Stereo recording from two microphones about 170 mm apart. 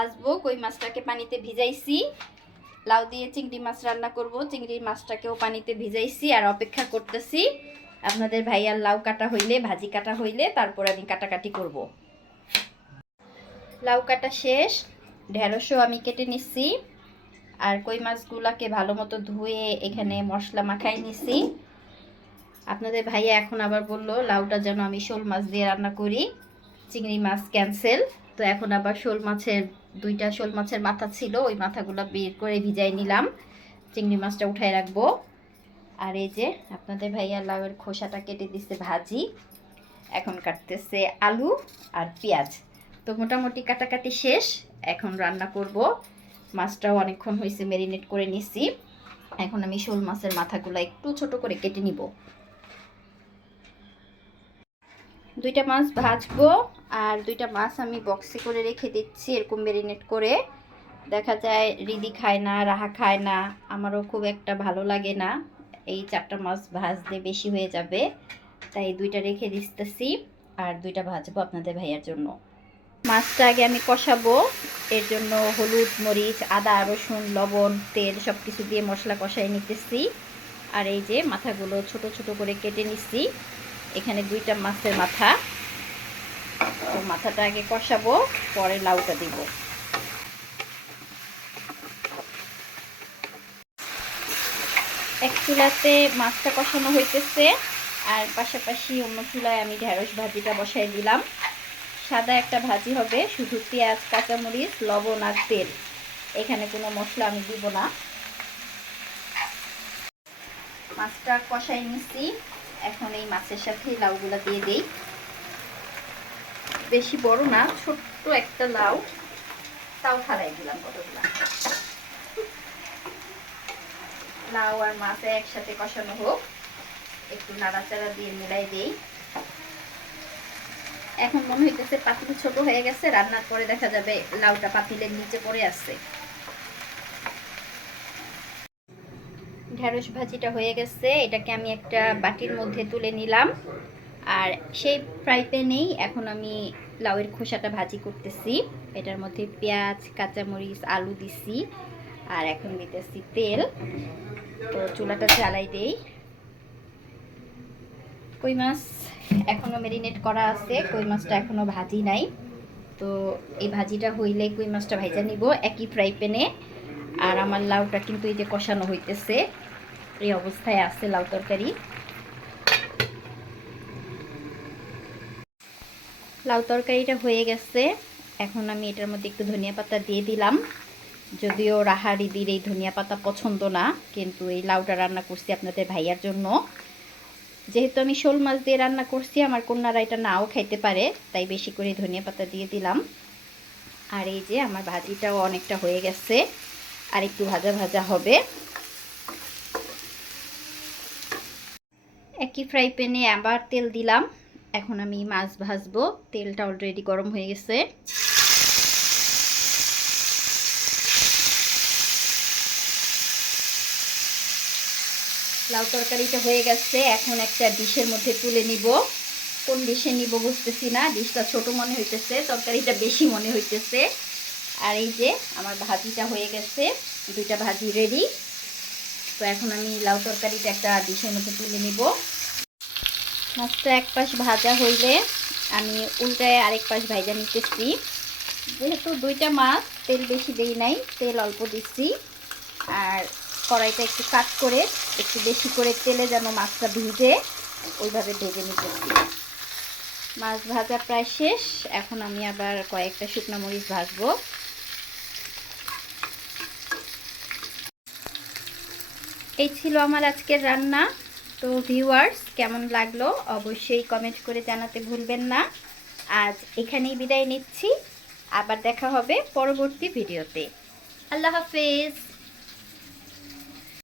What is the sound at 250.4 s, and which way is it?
Frying, 5° right (ahead or behind).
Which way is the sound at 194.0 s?
Centre (ahead or behind).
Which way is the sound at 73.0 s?
10° left (ahead or behind).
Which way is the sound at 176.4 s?
10° left (ahead or behind).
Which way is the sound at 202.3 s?
5° left (ahead or behind).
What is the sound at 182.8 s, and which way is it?
Speech, 5° left (ahead or behind).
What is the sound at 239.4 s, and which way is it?
Frying, centre (ahead or behind).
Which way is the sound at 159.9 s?
Centre (ahead or behind).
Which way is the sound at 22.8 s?
10° left (ahead or behind).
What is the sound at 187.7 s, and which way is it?
Speech, 5° left (ahead or behind).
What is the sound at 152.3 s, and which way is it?
A woman's voice, 5° left (ahead or behind).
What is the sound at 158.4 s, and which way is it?
A woman's voice, 10° left (ahead or behind).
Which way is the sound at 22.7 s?
10° left (ahead or behind).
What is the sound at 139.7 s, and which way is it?
A woman's voice, 5° right (ahead or behind).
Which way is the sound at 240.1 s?
10° right (ahead or behind).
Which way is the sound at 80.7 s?
5° left (ahead or behind).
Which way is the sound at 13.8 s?
5° left (ahead or behind).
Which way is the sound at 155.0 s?
10° left (ahead or behind).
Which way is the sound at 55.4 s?
5° left (ahead or behind).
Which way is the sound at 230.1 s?
5° right (ahead or behind).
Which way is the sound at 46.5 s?
Centre (ahead or behind).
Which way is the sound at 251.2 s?
10° left (ahead or behind).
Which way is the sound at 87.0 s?
10° left (ahead or behind).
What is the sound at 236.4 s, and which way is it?
Frying, centre (ahead or behind).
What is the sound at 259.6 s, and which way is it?
Speech, 5° left (ahead or behind).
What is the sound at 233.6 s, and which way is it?
Frying, 5° right (ahead or behind).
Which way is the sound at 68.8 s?
5° left (ahead or behind).